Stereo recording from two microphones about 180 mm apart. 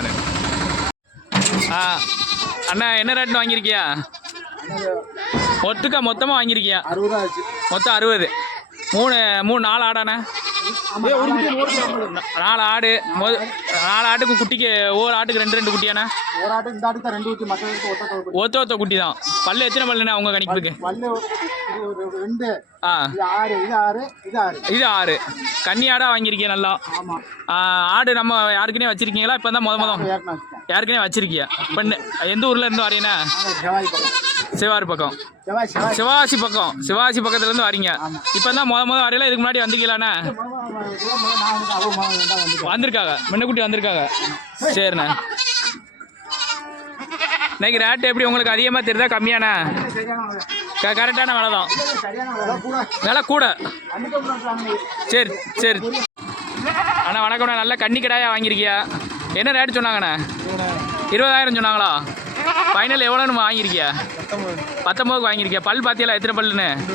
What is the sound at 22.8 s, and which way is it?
Speech, 20° left (ahead or behind).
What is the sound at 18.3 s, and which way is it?
A man's voice, 30° left (ahead or behind).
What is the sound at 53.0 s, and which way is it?
Speech, 20° left (ahead or behind).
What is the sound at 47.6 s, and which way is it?
A man's voice, 15° left (ahead or behind).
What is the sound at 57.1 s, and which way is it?
A man's voice, 15° left (ahead or behind).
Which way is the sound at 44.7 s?
25° left (ahead or behind).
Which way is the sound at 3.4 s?
65° left (ahead or behind).